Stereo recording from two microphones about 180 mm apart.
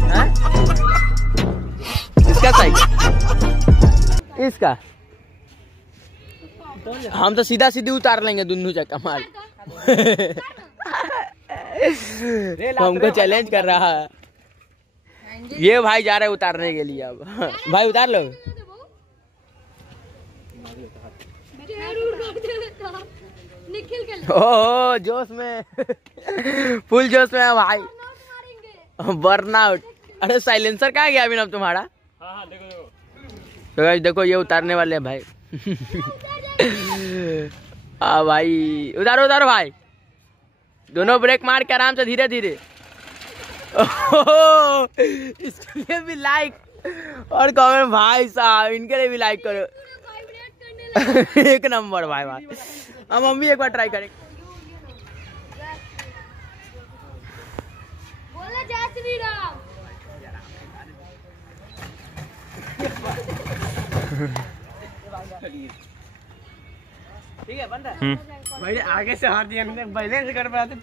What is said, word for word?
इसका साइकिल इसका हम तो सीधा सीधी उतार लेंगे दोनों चक्का माल। हमको चैलेंज कर रहा है ये भाई, जा रहे उतारने के लिए। अब भाई उतार लो। ओह जोश में फुल जोश में है भाई, बर्नआउट। अरे साइलेंसर कहाँ गया अभी तुम्हारा? हाँ हाँ देखो देखो तो गाइस देखो ये उतारने वाले हैं भाई। हाँ भाई उतारो उतारो भाई, दोनों ब्रेक मार के आराम से धीरे धीरे। इसके लिए भी लाइक और कमेंट भाई साहब, इनके लिए भी लाइक करो। एक नंबर भाई भाई। अब हम भी एक बार ट्राई करेंगे। बोला जय श्री राम। ठीक है बंद है भाई, आगे से हाथ दिया पहले से कर पाते।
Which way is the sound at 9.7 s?
30° left (ahead or behind).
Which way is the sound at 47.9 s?
25° right (ahead or behind).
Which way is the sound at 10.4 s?
5° left (ahead or behind).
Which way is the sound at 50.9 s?
5° right (ahead or behind).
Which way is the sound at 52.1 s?
10° left (ahead or behind).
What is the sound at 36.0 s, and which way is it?
A child's voice, 25° right (ahead or behind).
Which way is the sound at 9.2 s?
5° left (ahead or behind).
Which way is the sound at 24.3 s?
15° left (ahead or behind).